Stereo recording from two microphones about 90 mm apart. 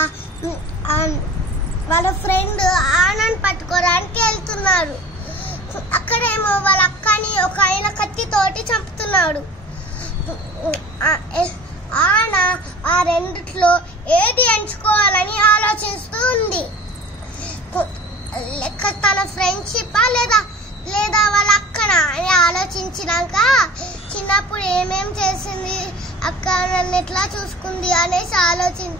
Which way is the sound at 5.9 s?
20° left (ahead or behind).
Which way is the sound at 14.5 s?
15° left (ahead or behind).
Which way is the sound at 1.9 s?
25° left (ahead or behind).